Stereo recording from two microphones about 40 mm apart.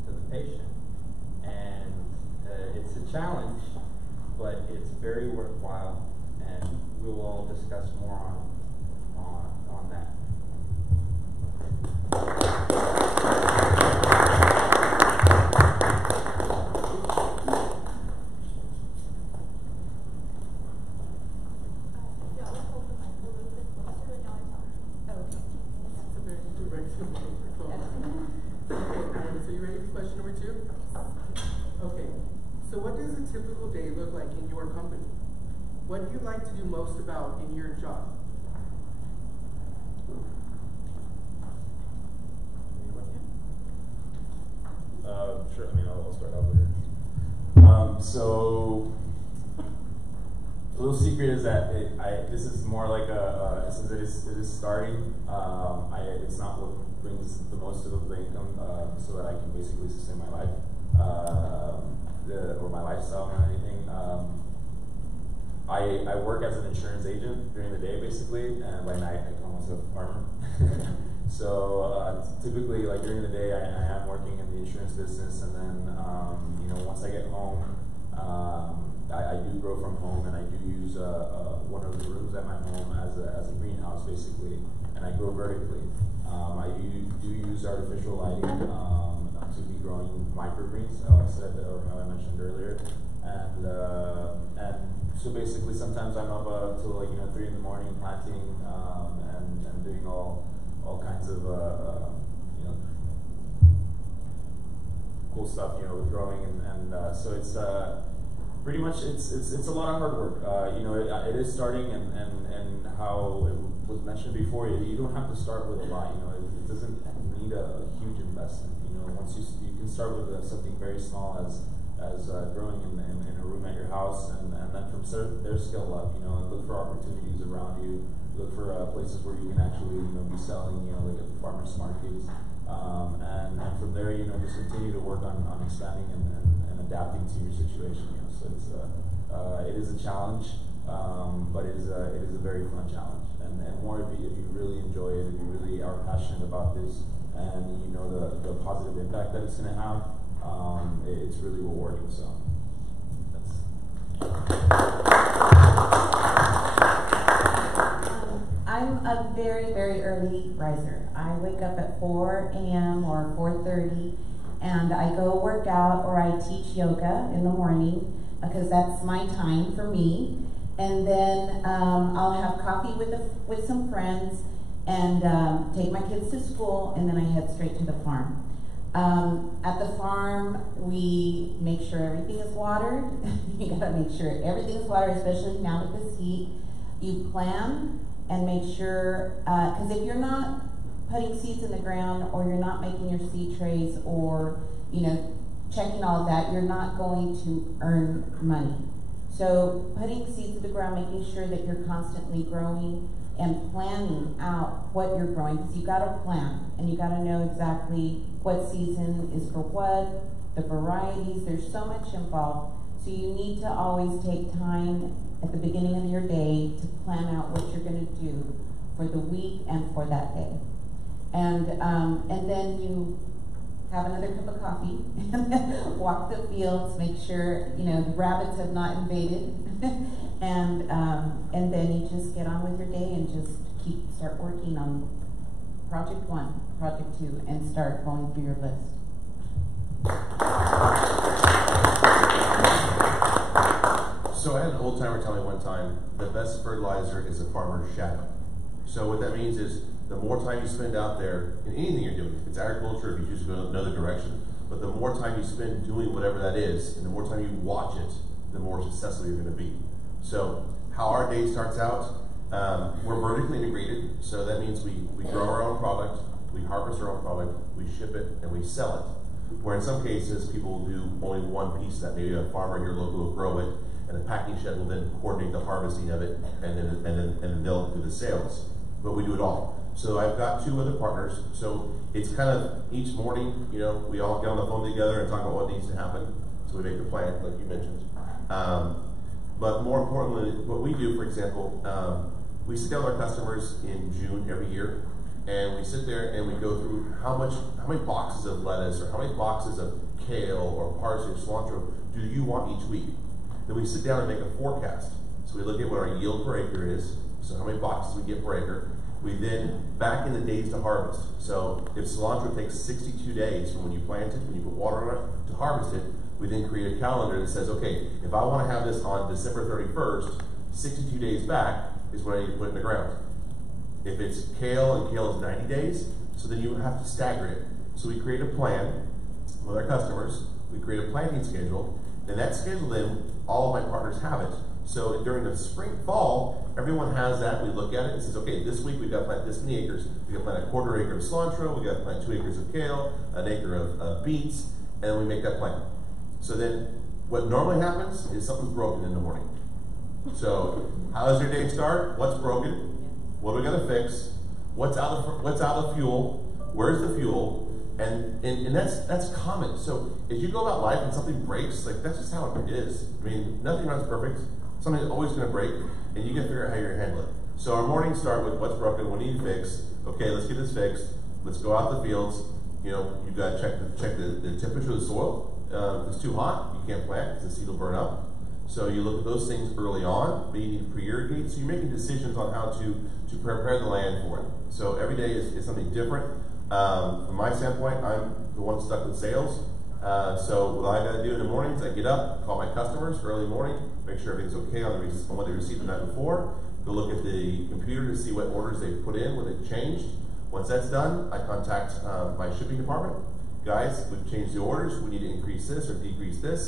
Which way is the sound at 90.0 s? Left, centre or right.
Centre.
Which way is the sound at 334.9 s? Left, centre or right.
Centre.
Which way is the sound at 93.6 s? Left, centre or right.
Centre.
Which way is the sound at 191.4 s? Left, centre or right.
Centre.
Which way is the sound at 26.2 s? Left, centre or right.
Centre.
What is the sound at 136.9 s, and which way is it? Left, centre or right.
A man's voice, centre.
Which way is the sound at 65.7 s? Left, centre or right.
Centre.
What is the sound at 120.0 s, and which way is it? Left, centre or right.
A man's voice, centre.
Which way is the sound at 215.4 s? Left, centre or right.
Centre.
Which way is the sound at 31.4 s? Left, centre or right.
Centre.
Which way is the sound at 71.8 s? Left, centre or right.
Centre.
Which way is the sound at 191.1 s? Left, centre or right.
Centre.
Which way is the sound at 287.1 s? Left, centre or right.
Centre.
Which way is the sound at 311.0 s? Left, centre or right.
Centre.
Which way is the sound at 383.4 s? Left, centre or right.
Centre.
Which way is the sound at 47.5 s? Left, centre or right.
Centre.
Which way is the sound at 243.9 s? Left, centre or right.
Centre.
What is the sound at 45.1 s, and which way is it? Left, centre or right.
A woman's voice, centre.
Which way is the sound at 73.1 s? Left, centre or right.
Centre.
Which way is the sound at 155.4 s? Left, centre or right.
Right.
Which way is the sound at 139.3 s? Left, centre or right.
Centre.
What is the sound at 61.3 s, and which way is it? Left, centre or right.
A man's voice, centre.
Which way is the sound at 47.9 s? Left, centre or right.
Centre.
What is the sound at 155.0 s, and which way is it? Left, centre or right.
Music, right.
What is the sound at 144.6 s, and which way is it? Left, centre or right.
A woman's voice, centre.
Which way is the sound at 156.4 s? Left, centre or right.
Right.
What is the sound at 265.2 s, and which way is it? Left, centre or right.
Speech, centre.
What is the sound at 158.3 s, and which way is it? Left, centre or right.
A woman's voice, centre.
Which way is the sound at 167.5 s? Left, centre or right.
Centre.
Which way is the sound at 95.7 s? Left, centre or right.
Centre.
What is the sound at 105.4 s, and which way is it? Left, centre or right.
A man's voice, centre.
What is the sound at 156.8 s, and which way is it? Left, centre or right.
Clapping, right.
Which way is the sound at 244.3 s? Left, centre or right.
Centre.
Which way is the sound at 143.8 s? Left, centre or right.
Centre.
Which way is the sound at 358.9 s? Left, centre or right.
Centre.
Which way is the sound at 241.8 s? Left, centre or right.
Right.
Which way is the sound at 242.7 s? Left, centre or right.
Centre.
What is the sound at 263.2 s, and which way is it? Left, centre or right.
Speech, centre.